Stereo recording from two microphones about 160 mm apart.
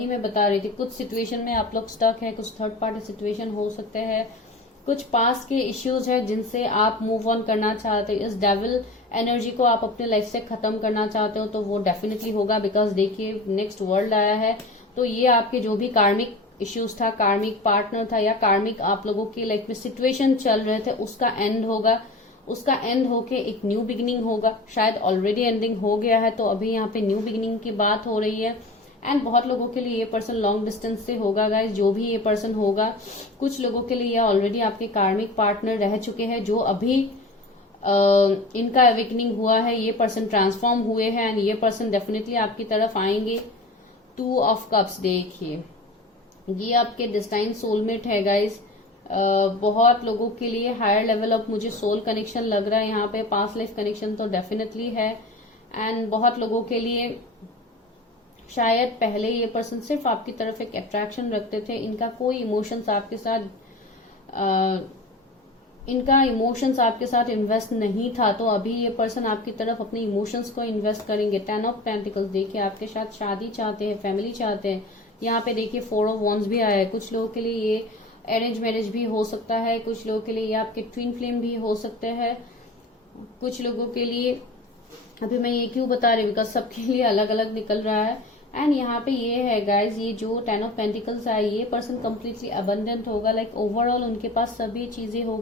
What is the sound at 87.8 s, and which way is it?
A woman's voice, 50° left (ahead or behind).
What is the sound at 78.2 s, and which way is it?
Speech, 60° left (ahead or behind).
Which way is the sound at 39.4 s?
55° left (ahead or behind).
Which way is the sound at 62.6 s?
50° left (ahead or behind).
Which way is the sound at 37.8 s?
45° left (ahead or behind).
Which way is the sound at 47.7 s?
50° left (ahead or behind).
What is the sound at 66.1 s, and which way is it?
A woman's voice, 50° left (ahead or behind).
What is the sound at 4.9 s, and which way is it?
A woman's voice, 50° left (ahead or behind).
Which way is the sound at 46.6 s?
50° left (ahead or behind).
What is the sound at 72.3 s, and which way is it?
A woman's voice, 60° left (ahead or behind).